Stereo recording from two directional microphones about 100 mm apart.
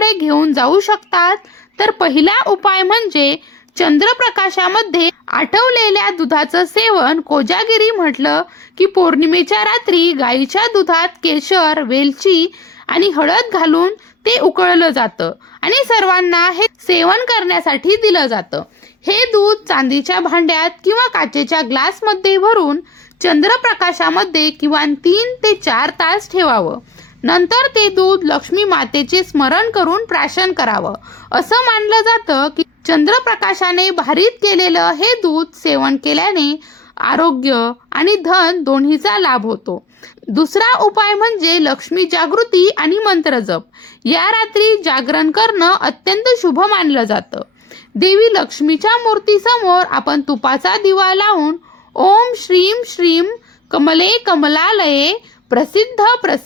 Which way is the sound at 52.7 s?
40° left (ahead or behind).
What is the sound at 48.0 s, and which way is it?
A child's voice, 40° left (ahead or behind).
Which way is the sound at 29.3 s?
35° left (ahead or behind).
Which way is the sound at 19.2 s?
30° left (ahead or behind).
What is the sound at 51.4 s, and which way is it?
A child's voice, 40° left (ahead or behind).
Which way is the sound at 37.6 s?
40° left (ahead or behind).